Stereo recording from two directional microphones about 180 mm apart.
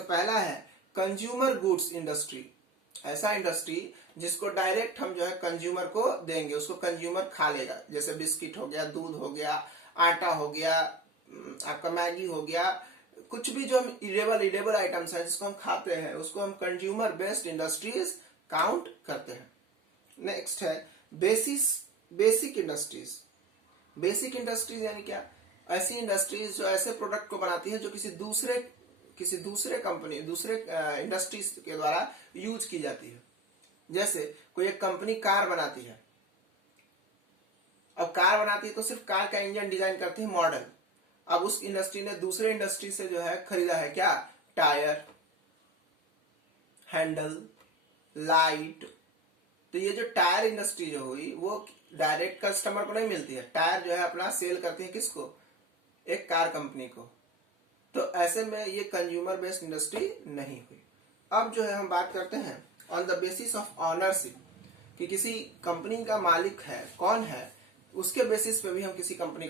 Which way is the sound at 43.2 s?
15° left (ahead or behind).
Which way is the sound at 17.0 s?
15° left (ahead or behind).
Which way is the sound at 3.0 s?
20° left (ahead or behind).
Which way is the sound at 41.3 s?
15° left (ahead or behind).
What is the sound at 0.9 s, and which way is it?
Speech, 20° left (ahead or behind).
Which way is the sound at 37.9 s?
15° left (ahead or behind).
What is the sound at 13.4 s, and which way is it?
Speech, 15° left (ahead or behind).